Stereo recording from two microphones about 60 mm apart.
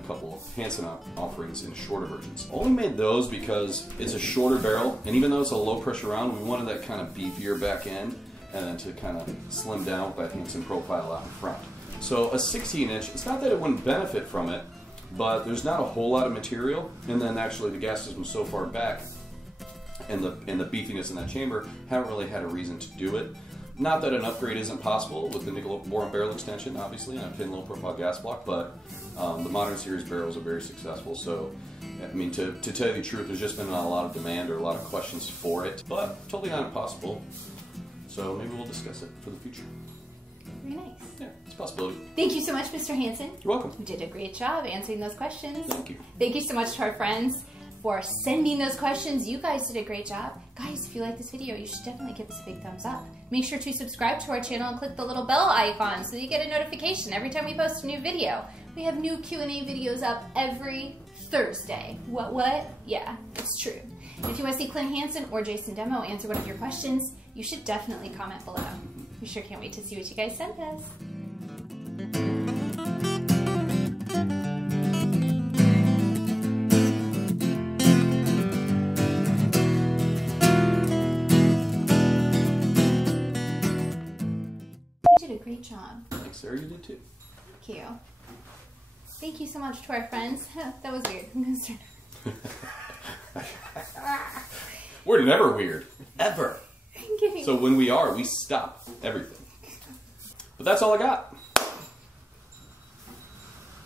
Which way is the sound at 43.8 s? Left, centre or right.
Centre.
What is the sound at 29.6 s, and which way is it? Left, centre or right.
Speech, centre.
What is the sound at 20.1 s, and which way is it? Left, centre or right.
Speech, centre.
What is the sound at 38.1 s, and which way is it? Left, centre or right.
Speech, centre.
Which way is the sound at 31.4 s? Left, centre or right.
Centre.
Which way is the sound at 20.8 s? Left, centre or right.
Centre.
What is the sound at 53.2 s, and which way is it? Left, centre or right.
A woman's voice, centre.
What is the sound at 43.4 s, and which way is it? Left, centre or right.
Speech, centre.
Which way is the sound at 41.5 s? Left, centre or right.
Centre.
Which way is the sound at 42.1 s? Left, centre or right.
Centre.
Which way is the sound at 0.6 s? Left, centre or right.
Centre.